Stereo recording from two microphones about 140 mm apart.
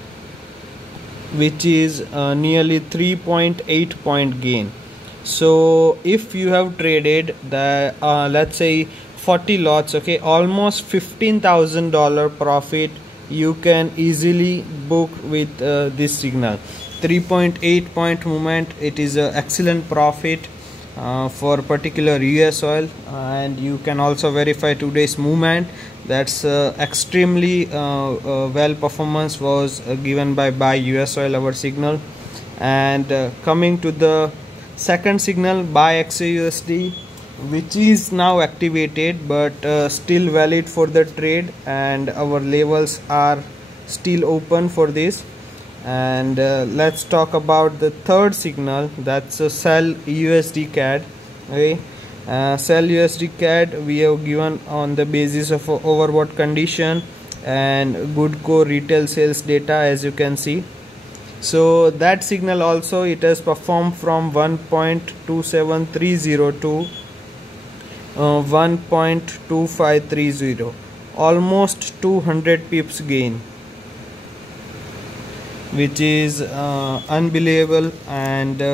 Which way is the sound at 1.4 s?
15° right (ahead or behind).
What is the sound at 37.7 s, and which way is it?
Speech, 20° left (ahead or behind).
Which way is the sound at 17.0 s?
Centre (ahead or behind).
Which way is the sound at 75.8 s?
5° right (ahead or behind).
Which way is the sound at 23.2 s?
25° left (ahead or behind).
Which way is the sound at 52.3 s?
15° right (ahead or behind).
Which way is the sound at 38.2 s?
Centre (ahead or behind).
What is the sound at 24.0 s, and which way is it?
Speech, 5° left (ahead or behind).